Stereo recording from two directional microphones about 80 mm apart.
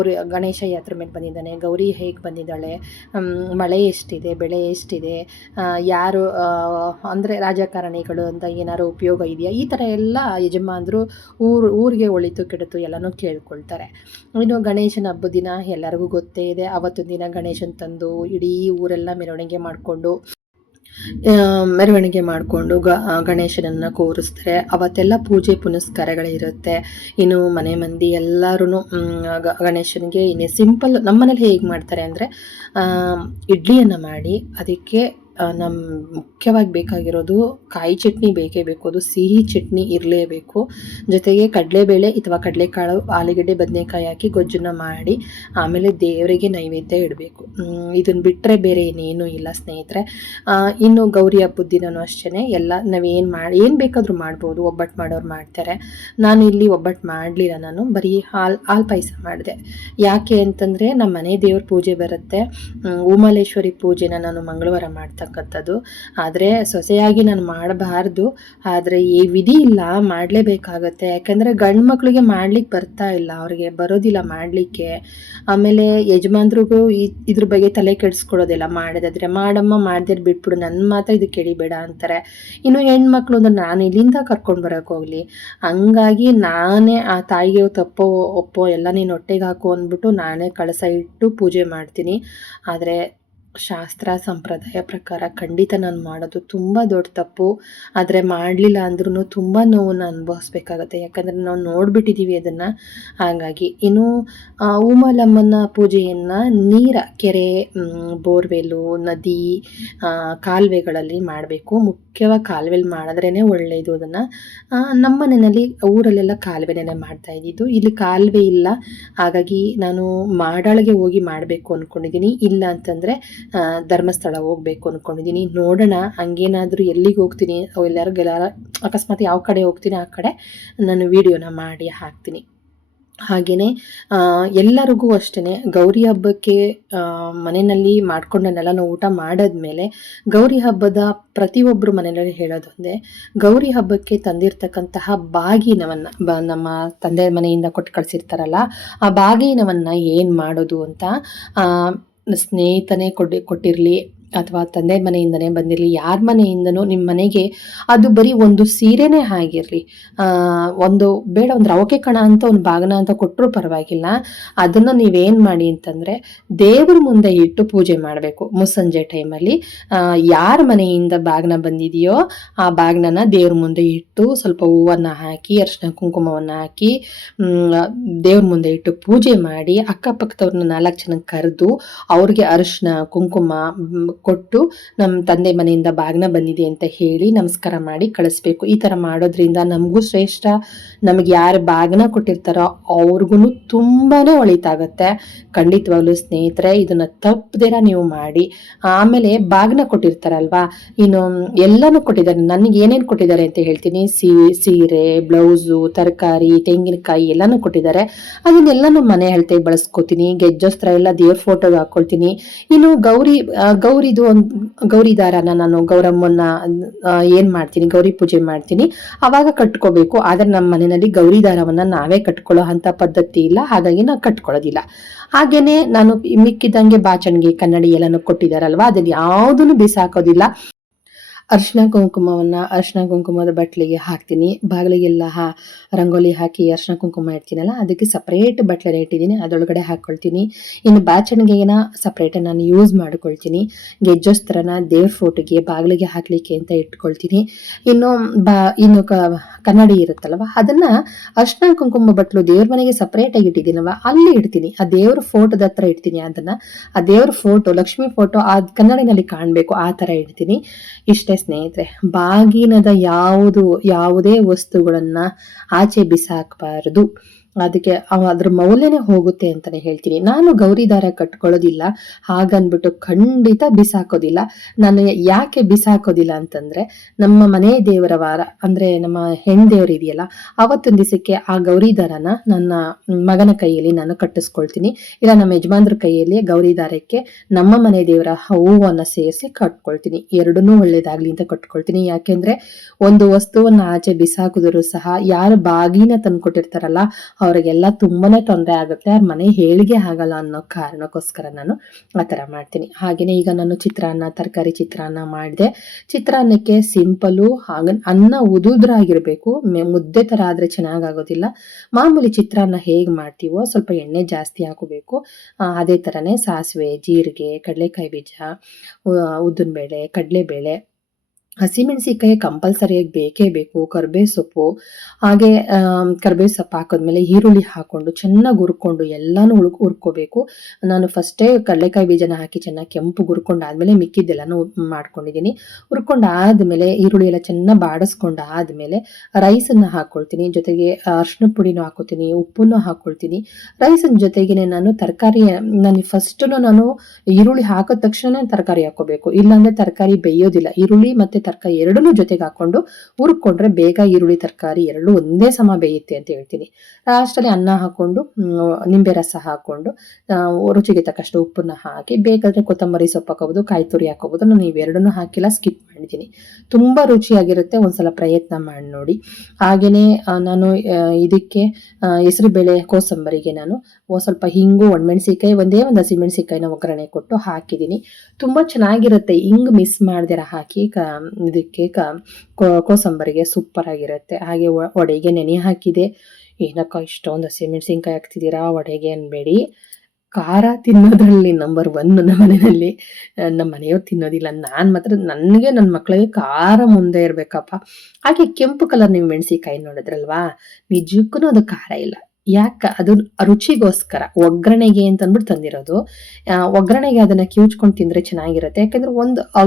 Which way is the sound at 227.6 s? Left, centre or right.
Left.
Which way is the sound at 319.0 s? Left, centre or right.
Left.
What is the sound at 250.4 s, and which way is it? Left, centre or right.
Speech, left.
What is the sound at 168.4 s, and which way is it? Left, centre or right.
A woman's voice, left.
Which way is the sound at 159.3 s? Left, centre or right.
Left.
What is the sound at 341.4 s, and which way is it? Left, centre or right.
Speech, left.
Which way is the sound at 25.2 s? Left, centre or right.
Left.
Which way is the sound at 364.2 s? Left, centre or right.
Left.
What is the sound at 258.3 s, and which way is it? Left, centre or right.
Speech, left.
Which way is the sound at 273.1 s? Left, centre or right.
Left.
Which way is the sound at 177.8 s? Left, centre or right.
Left.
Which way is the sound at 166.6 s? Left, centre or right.
Left.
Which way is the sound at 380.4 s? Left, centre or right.
Left.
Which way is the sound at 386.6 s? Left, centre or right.
Centre.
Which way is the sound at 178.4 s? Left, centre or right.
Left.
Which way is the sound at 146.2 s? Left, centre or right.
Left.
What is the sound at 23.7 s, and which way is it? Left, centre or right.
Speech, left.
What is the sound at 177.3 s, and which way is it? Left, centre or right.
Speech, left.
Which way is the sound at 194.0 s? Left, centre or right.
Left.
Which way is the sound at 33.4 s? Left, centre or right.
Left.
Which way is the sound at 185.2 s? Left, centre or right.
Left.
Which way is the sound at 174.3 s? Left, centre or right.
Left.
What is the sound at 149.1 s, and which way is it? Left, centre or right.
Speech, left.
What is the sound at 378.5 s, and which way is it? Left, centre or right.
A woman's voice, centre.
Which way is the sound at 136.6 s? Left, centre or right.
Left.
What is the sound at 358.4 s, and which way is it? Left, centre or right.
Speech, left.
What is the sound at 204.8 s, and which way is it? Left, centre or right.
Speech, left.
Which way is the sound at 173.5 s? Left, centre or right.
Left.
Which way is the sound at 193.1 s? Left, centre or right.
Left.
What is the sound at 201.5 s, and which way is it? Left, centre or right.
Speech, left.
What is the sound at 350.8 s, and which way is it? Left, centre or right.
Speech, left.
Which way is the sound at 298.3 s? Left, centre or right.
Left.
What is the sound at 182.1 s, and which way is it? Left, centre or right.
A woman's voice, left.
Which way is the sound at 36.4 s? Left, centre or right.
Left.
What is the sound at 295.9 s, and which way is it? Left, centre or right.
Speech, left.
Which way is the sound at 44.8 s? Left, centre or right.
Left.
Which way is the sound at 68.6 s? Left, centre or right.
Left.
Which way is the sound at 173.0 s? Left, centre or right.
Left.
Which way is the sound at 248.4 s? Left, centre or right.
Left.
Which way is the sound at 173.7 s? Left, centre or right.
Left.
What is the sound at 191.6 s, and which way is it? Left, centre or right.
Speech, left.